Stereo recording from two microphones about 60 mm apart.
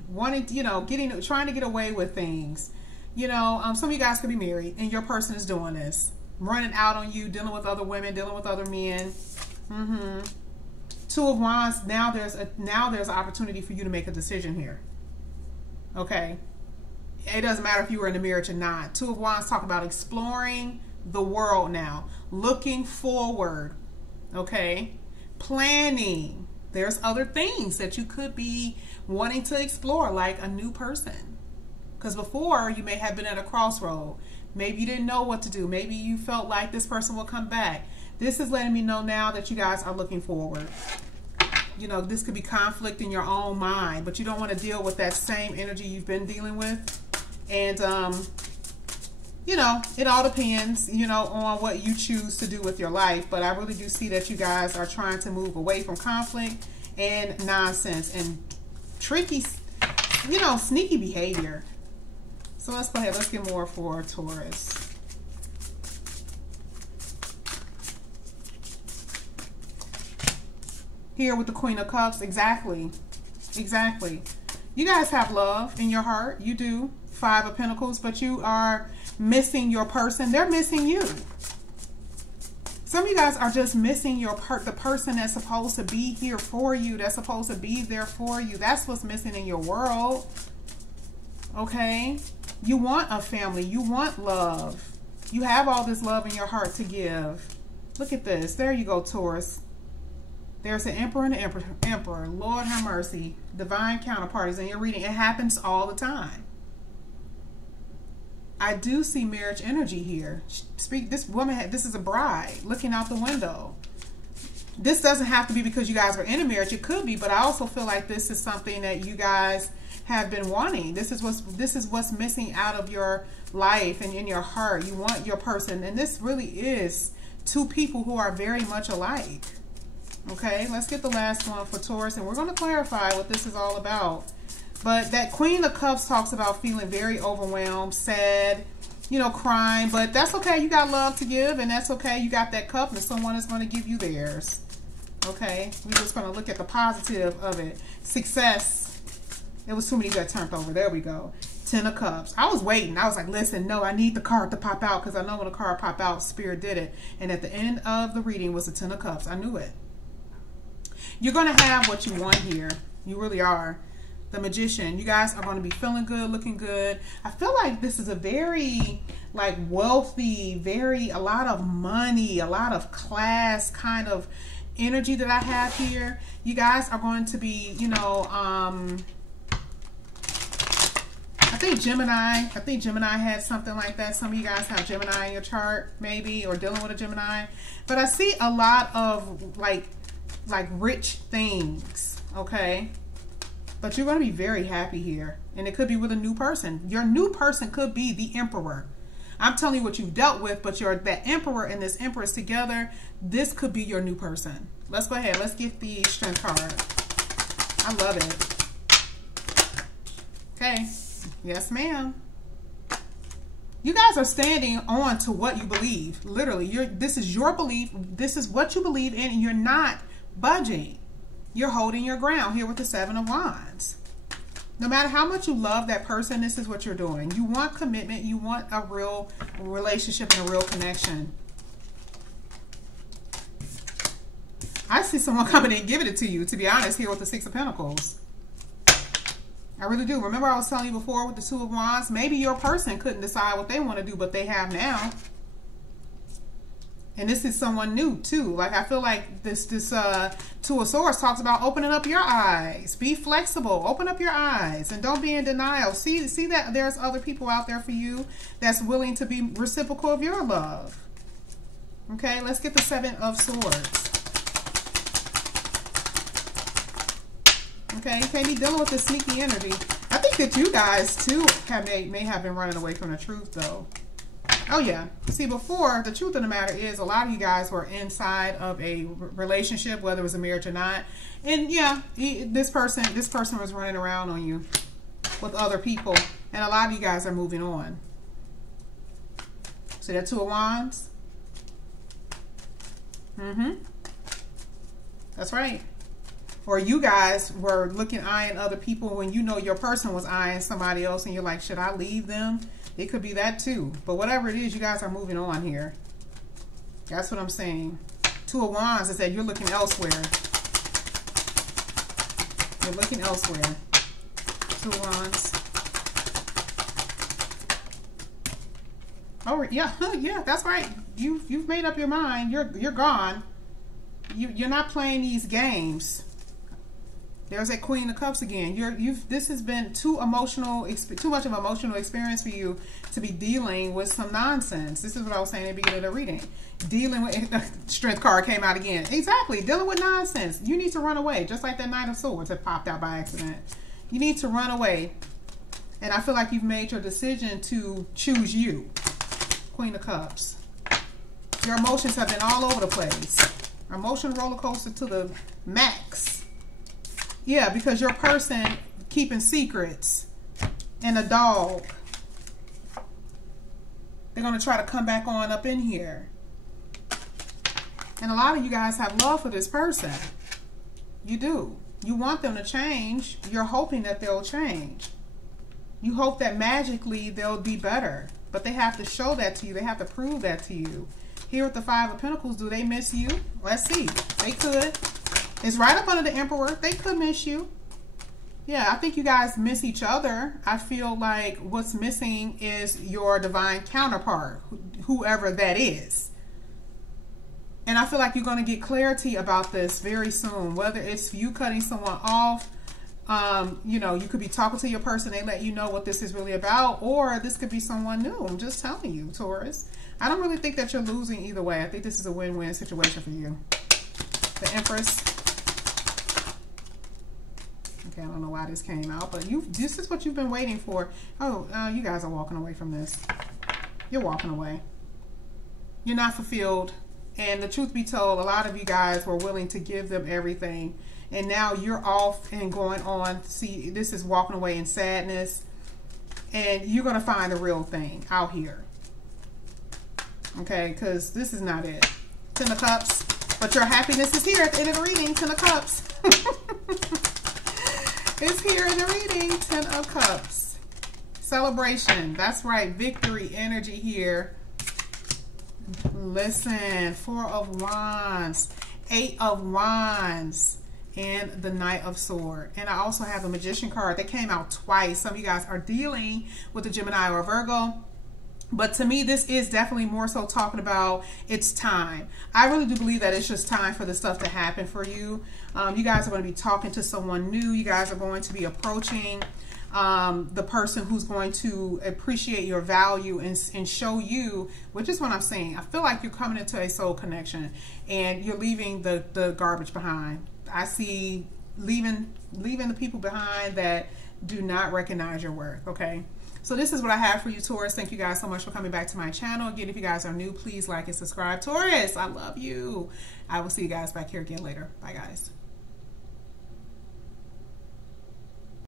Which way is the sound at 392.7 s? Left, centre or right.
Left.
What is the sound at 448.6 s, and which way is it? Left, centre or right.
Speech, left.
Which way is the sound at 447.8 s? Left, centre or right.
Left.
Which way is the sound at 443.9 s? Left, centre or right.
Left.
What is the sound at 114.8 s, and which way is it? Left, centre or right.
A woman's voice, left.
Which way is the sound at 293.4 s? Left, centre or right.
Left.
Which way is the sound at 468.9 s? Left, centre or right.
Left.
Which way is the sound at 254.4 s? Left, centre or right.
Left.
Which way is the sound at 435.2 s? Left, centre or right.
Left.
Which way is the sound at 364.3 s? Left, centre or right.
Left.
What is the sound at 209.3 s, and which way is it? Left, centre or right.
Typewriter, left.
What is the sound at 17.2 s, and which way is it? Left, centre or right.
Speech, left.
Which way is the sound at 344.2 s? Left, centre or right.
Left.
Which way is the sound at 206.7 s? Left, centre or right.
Left.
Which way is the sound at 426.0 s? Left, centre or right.
Left.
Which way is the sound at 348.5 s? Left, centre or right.
Left.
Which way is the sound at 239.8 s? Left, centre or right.
Left.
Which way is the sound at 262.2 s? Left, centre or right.
Left.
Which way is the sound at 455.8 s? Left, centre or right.
Left.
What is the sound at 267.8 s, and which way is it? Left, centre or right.
Speech, left.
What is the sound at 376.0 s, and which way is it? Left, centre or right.
Speech, left.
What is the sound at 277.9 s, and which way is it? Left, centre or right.
A woman's voice, left.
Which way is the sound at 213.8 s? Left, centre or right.
Left.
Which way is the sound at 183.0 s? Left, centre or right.
Left.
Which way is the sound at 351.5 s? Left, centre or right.
Left.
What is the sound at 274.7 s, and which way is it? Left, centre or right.
Speech, left.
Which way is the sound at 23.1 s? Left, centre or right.
Left.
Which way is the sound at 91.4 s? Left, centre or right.
Left.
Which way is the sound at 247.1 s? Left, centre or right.
Left.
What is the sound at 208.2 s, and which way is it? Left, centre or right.
Music, left.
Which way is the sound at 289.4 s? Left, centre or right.
Left.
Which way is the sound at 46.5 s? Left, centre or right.
Left.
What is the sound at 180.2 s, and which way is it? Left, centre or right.
Typewriter, left.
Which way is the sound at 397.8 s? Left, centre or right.
Left.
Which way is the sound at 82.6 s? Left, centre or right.
Left.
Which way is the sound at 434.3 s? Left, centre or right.
Left.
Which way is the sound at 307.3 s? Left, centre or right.
Left.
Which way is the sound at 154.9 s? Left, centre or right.
Left.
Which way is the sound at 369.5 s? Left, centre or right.
Left.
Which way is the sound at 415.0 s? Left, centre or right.
Left.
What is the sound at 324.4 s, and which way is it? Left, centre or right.
Speech, left.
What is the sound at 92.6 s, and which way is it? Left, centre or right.
A woman's voice, left.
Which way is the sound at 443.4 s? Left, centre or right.
Left.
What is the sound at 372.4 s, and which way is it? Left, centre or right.
Speech, left.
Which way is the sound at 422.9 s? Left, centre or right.
Left.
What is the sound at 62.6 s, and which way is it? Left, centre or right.
Speech, left.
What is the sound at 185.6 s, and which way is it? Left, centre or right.
Speech, left.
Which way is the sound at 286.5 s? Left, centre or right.
Left.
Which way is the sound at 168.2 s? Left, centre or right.
Left.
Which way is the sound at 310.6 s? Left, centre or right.
Left.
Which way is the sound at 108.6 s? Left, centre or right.
Left.